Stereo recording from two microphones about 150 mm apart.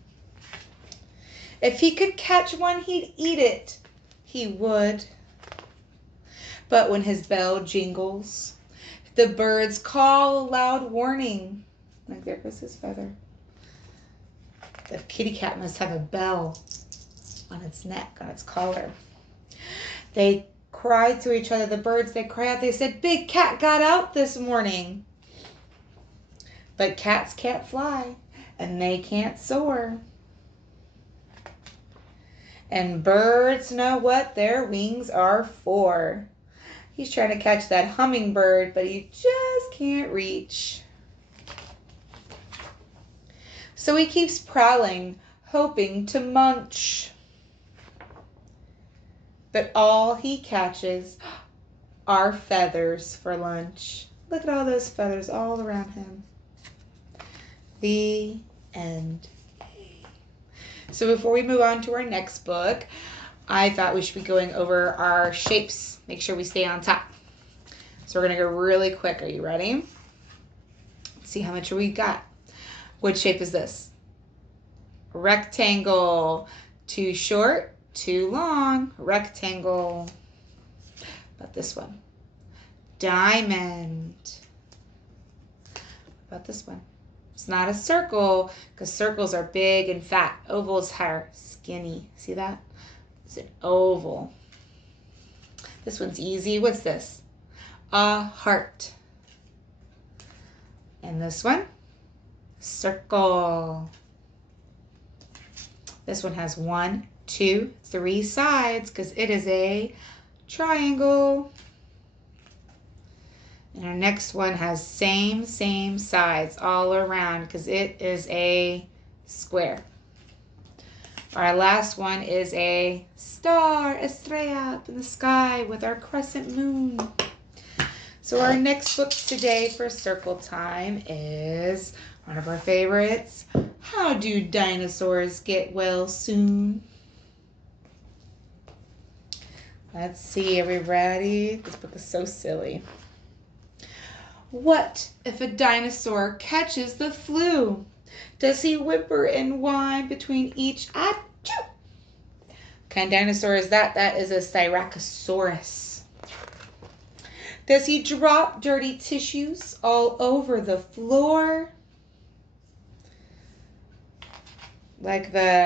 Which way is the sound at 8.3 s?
65° right (ahead or behind).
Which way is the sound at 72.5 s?
Centre (ahead or behind).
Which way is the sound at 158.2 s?
5° left (ahead or behind).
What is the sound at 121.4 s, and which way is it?
Speech, 5° left (ahead or behind).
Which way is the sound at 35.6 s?
20° right (ahead or behind).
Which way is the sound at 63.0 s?
5° left (ahead or behind).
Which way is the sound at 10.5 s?
5° left (ahead or behind).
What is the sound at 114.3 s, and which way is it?
A woman's voice, centre (ahead or behind).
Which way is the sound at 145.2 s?
5° left (ahead or behind).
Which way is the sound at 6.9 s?
5° left (ahead or behind).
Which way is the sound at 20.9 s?
5° left (ahead or behind).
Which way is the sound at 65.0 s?
65° right (ahead or behind).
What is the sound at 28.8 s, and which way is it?
Speech, 30° right (ahead or behind).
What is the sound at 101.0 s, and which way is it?
A woman's voice, 5° left (ahead or behind).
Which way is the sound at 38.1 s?
30° right (ahead or behind).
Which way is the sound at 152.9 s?
5° left (ahead or behind).